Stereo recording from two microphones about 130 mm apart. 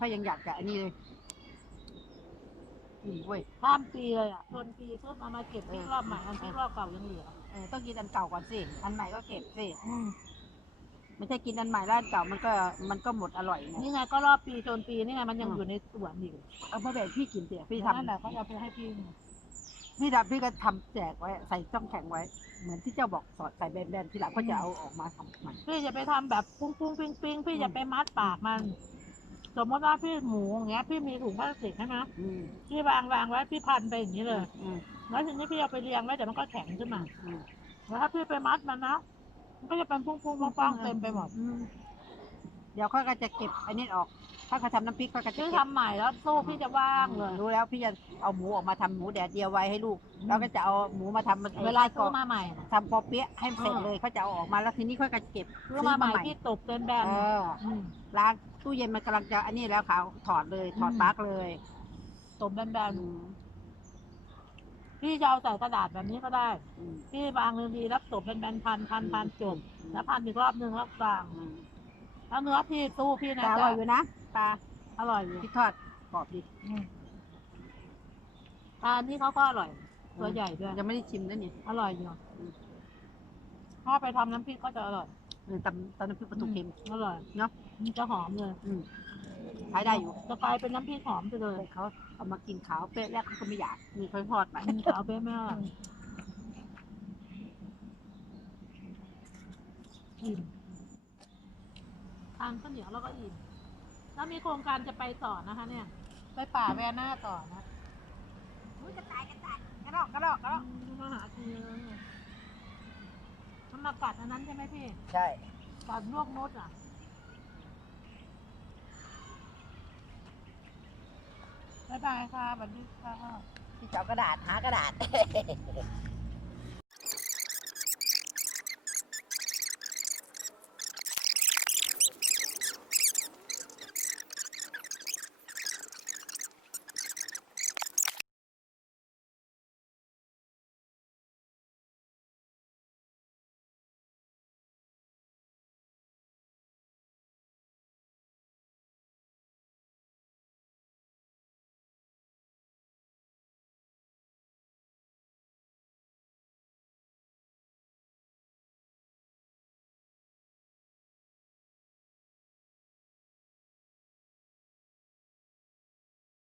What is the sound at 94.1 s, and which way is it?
Speech, 5° right (ahead or behind).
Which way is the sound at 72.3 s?
10° right (ahead or behind).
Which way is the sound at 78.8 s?
5° right (ahead or behind).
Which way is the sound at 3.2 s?
10° right (ahead or behind).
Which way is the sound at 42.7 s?
15° right (ahead or behind).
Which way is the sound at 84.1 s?
5° right (ahead or behind).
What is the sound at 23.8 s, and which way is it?
A man's voice, 25° right (ahead or behind).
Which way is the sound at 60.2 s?
10° right (ahead or behind).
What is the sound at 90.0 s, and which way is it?
Speech, 10° right (ahead or behind).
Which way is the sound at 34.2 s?
10° right (ahead or behind).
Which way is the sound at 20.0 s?
15° right (ahead or behind).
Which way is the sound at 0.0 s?
15° right (ahead or behind).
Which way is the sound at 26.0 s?
10° right (ahead or behind).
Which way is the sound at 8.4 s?
15° right (ahead or behind).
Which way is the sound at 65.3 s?
10° right (ahead or behind).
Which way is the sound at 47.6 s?
15° right (ahead or behind).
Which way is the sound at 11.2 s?
15° right (ahead or behind).